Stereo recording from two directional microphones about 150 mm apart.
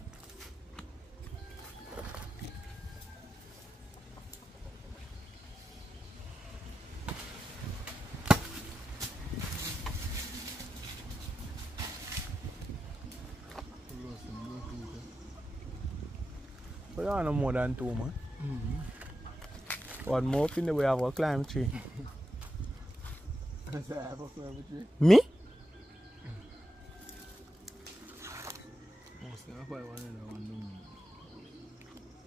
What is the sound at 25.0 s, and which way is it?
Speech, centre (ahead or behind).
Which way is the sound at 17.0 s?
5° right (ahead or behind).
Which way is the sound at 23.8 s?
25° right (ahead or behind).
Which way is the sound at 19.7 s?
10° left (ahead or behind).